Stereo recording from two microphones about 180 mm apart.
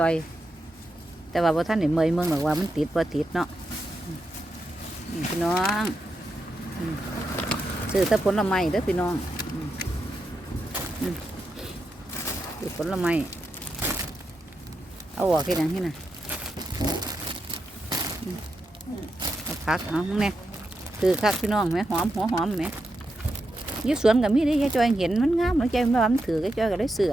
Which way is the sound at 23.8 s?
5° right (ahead or behind).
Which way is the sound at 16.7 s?
20° right (ahead or behind).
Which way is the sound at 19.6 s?
Centre (ahead or behind).